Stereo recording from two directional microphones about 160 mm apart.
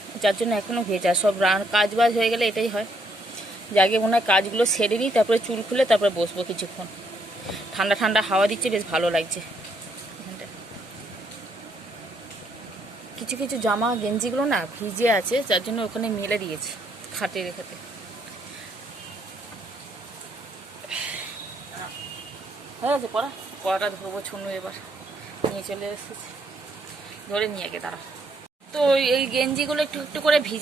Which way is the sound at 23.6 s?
5° left (ahead or behind).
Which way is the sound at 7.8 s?
Centre (ahead or behind).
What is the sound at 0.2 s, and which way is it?
Speech, centre (ahead or behind).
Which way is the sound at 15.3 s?
30° left (ahead or behind).